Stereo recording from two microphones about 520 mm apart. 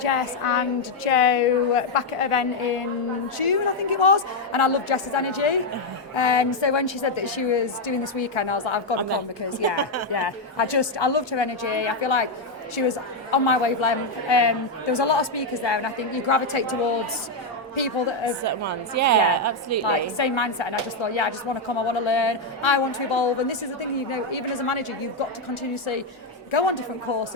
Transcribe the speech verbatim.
Jess and Joe back at an event in June, I think it was, and I love Jess's energy. Um, so when she said that she was doing this weekend, I was like, I've got to come because yeah, yeah. I just I loved her energy. I feel like she was on my wavelength. Um, there was a lot of speakers there, and I think you gravitate towards people that are certain ones, yeah, yeah, absolutely, like the same mindset. And I just thought, yeah, I just want to come. I want to learn. I want to evolve. And this is the thing, you know, even as a manager, you've got to continuously go on different courses.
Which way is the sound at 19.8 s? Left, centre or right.
Left.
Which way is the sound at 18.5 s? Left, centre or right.
Right.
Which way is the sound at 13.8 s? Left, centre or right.
Left.